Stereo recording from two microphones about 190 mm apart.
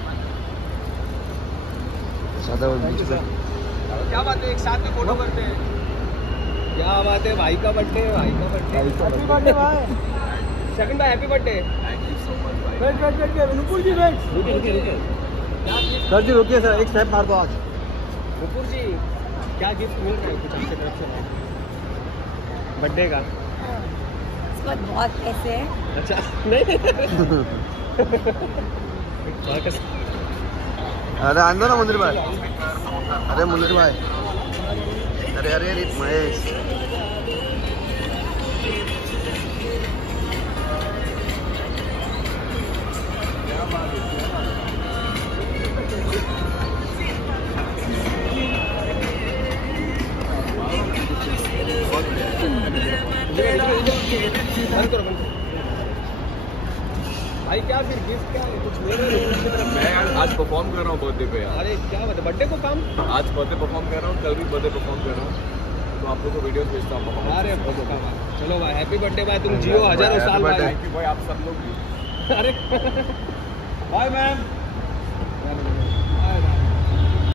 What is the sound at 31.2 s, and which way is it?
A man's voice, 5° left (ahead or behind).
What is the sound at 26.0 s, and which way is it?
Speech, 55° left (ahead or behind).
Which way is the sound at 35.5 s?
5° left (ahead or behind).